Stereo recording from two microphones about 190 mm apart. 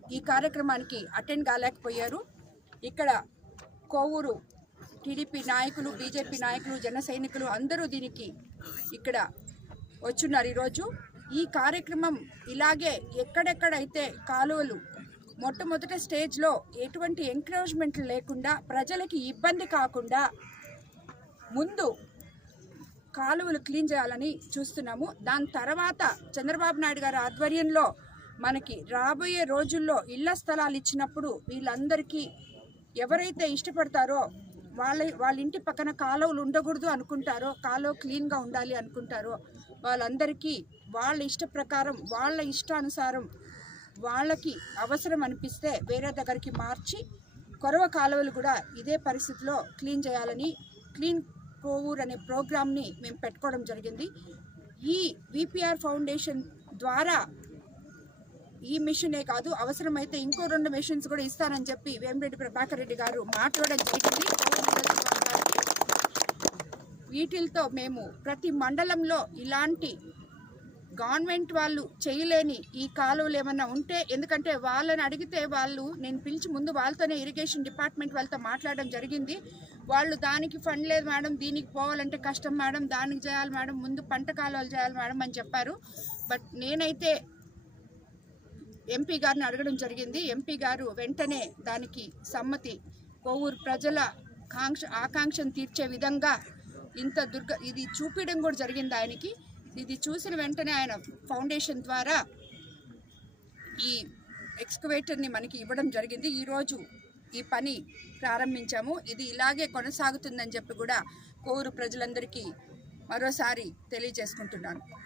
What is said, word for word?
ఈ కార్యక్రమానికి అటెండ్ కాలేకపోయారు. ఇక్కడ కోవూరు టీడీపీ నాయకులు, బీజేపీ నాయకులు, జన సైనికులు అందరూ దీనికి ఇక్కడ వచ్చున్నారు. ఈరోజు ఈ కార్యక్రమం ఇలాగే ఎక్కడెక్కడైతే కాలువలు మొట్టమొదటి స్టేజ్లో ఎటువంటి ఎంకరేజ్మెంట్ లేకుండా ప్రజలకి ఇబ్బంది కాకుండా ముందు కాలువలు క్లీన్ చేయాలని చూస్తున్నాము. దాని తర్వాత చంద్రబాబు నాయుడు గారి ఆధ్వర్యంలో మనకి రాబోయే రోజుల్లో ఇళ్ల స్థలాలు ఇచ్చినప్పుడు వీళ్ళందరికీ ఎవరైతే ఇష్టపడతారో వాళ్ళ వాళ్ళ ఇంటి పక్కన కాలువలు ఉండకూడదు అనుకుంటారో, కాలువ క్లీన్గా ఉండాలి అనుకుంటారో వాళ్ళందరికీ వాళ్ళ ఇష్ట ప్రకారం వాళ్ళ ఇష్టానుసారం వాళ్ళకి అవసరం అనిపిస్తే వేరే దగ్గరికి మార్చి కొరవ కాలువలు కూడా ఇదే పరిస్థితిలో క్లీన్ చేయాలని క్లీన్ కోవూర్ అనే ప్రోగ్రామ్ని మేము పెట్టుకోవడం జరిగింది. ఈ విపిఆర్ ఫౌండేషన్ ద్వారా ఈ మిషనే కాదు, అవసరమైతే ఇంకో రెండు మిషన్స్ కూడా ఇస్తానని చెప్పి వేమిరెడ్డి ప్రభాకర్ రెడ్డి గారు మాట్లాడడం జరిగింది. వీటితో మేము ప్రతి మండలంలో ఇలాంటి గవర్నమెంట్ వాళ్ళు చేయలేని ఈ కాలువలు ఏమన్నా ఉంటే, ఎందుకంటే వాళ్ళని అడిగితే వాళ్ళు నేను పిలిచి ముందు వాళ్ళతోనే ఇరిగేషన్ డిపార్ట్మెంట్ వాళ్ళతో మాట్లాడడం జరిగింది. వాళ్ళు దానికి ఫండ్ లేదు మేడం, దీనికి పోవాలంటే కష్టం మేడం, దానికి చేయాలి మేడం, ముందు పంట కాలువలు చేయాలి మేడం అని చెప్పారు. బట్ నేనైతే ఎంపీ గారిని అడగడం జరిగింది. ఎంపీ గారు వెంటనే దానికి సమ్మతి, కోవూరు ప్రజల కాంక్ష ఆకాంక్షను తీర్చే విధంగా ఇంత దుర్గ ఇది చూపించడం కూడా జరిగింది ఆయనకి. ఇది చూసిన వెంటనే ఆయన ఫౌండేషన్ ద్వారా ఈ ఎక్స్కవేటర్ని మనకి ఇవ్వడం జరిగింది. ఈరోజు ఈ పని ప్రారంభించాము. ఇది ఇలాగే కొనసాగుతుందని చెప్పి కూడా కోవూరు ప్రజలందరికీ మరోసారి తెలియజేసుకుంటున్నాను.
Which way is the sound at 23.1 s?
5° right (ahead or behind).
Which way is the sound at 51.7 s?
5° right (ahead or behind).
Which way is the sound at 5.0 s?
5° right (ahead or behind).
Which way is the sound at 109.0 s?
20° left (ahead or behind).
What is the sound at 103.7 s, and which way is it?
Speech, 5° right (ahead or behind).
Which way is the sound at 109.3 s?
Centre (ahead or behind).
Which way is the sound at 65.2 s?
45° right (ahead or behind).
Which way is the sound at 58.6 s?
5° right (ahead or behind).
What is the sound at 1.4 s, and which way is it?
A woman's voice, centre (ahead or behind).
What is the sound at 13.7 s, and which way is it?
A woman's voice, 5° right (ahead or behind).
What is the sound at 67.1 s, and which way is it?
A woman's voice, 5° right (ahead or behind).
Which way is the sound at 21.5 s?
5° right (ahead or behind).